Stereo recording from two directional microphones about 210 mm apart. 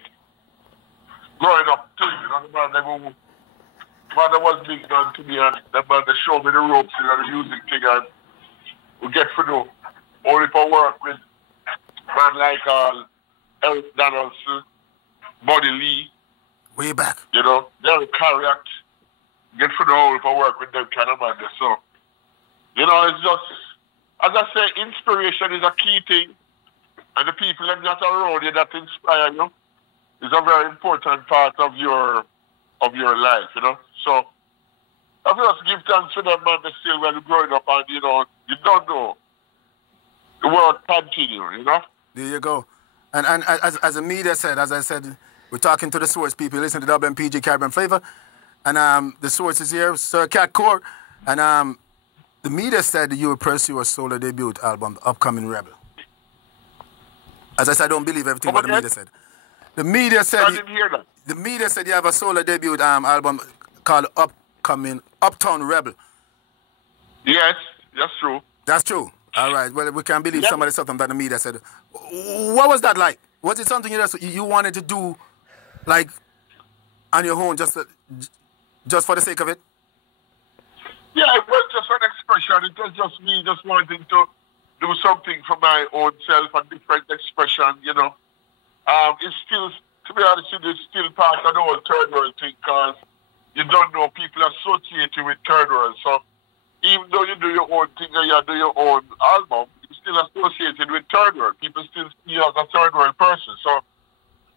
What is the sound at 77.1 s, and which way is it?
A man's voice, 55° left (ahead or behind).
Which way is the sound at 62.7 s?
55° left (ahead or behind).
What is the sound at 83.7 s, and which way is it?
A man's voice, 50° left (ahead or behind).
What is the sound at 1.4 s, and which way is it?
A man's voice, 55° left (ahead or behind).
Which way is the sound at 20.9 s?
50° left (ahead or behind).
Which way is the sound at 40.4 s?
50° left (ahead or behind).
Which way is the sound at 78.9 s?
50° left (ahead or behind).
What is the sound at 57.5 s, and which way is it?
Speech, 50° left (ahead or behind).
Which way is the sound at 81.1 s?
50° left (ahead or behind).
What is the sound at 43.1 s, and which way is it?
Speech, 55° left (ahead or behind).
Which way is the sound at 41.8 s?
50° left (ahead or behind).